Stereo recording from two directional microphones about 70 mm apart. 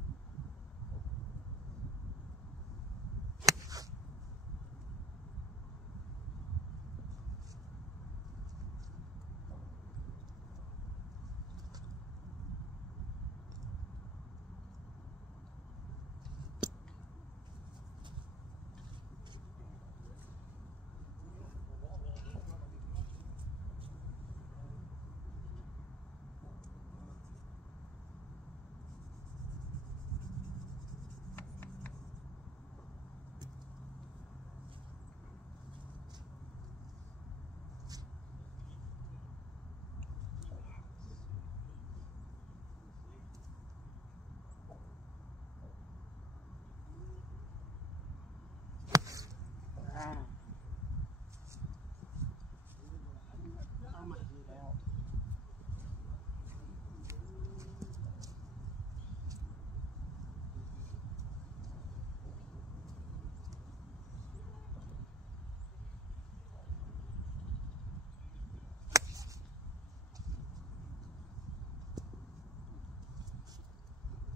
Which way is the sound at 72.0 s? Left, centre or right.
Right.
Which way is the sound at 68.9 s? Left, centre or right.
Right.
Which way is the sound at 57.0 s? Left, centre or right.
Right.